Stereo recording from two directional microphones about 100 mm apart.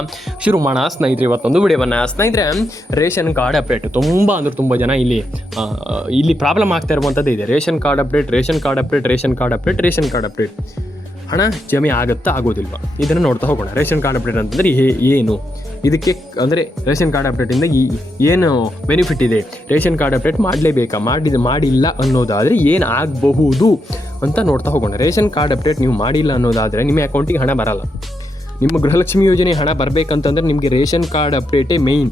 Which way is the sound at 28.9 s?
25° left (ahead or behind).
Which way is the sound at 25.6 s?
40° left (ahead or behind).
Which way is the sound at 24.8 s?
35° left (ahead or behind).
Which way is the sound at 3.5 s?
Centre (ahead or behind).